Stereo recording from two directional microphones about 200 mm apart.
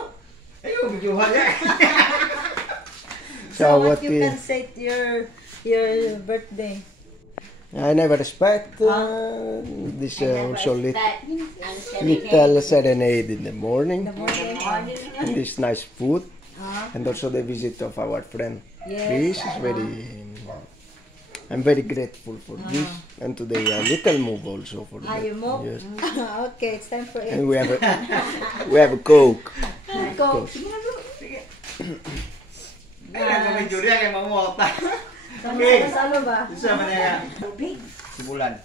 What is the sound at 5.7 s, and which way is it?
Speech, 50° left (ahead or behind).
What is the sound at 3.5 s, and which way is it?
Speech, 5° left (ahead or behind).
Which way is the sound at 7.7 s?
10° left (ahead or behind).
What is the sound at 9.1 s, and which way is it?
Music, 20° left (ahead or behind).